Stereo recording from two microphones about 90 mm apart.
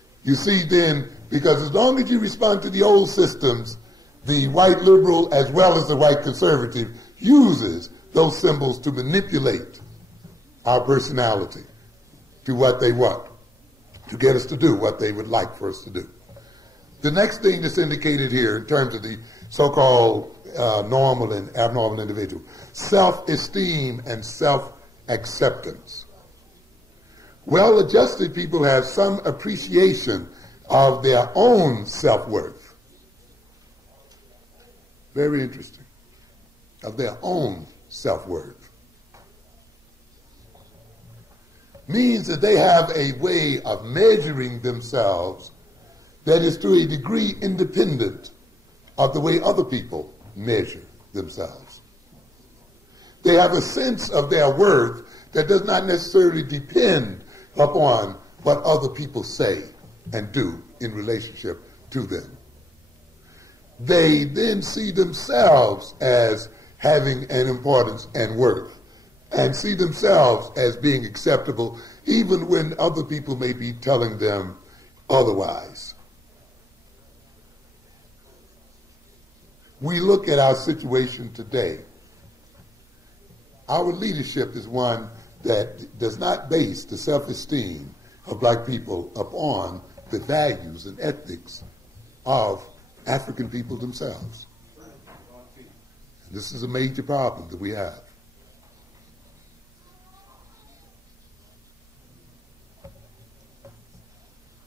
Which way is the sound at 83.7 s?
40° right (ahead or behind).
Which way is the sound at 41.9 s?
40° right (ahead or behind).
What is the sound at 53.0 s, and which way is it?
Speech, 40° right (ahead or behind).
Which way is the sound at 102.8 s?
40° right (ahead or behind).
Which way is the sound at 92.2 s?
40° right (ahead or behind).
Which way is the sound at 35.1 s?
40° right (ahead or behind).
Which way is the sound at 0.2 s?
40° right (ahead or behind).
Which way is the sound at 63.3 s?
35° right (ahead or behind).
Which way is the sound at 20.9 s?
40° right (ahead or behind).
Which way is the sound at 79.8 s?
40° right (ahead or behind).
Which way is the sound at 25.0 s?
45° right (ahead or behind).